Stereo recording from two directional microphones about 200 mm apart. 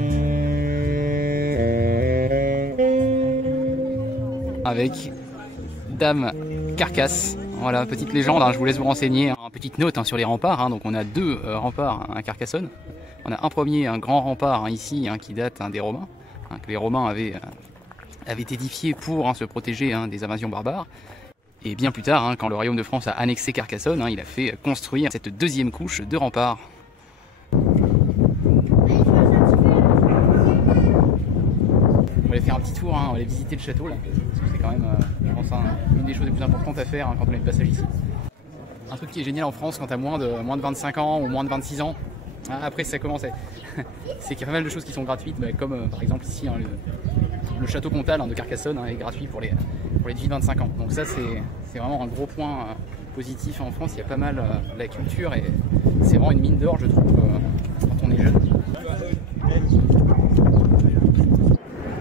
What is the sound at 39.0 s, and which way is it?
Speech, centre (ahead or behind).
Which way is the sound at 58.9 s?
25° right (ahead or behind).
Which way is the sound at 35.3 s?
10° right (ahead or behind).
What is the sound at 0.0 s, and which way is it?
Music, 40° right (ahead or behind).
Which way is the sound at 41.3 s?
Centre (ahead or behind).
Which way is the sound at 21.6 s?
Centre (ahead or behind).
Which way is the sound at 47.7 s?
Centre (ahead or behind).